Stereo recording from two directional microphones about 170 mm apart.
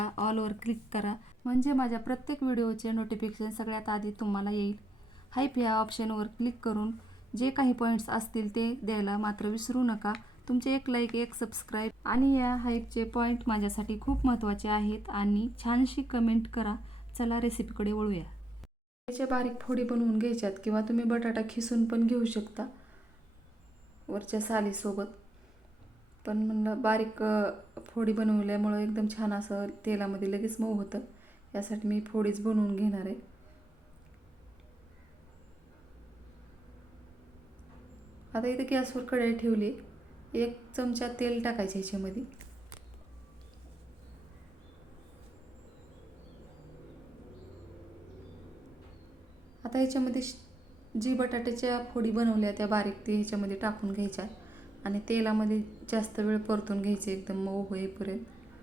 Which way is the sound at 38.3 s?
10° right (ahead or behind).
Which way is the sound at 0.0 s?
40° left (ahead or behind).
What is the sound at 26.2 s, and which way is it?
Speech, 5° right (ahead or behind).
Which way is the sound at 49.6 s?
20° right (ahead or behind).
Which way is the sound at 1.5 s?
15° left (ahead or behind).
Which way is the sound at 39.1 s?
10° right (ahead or behind).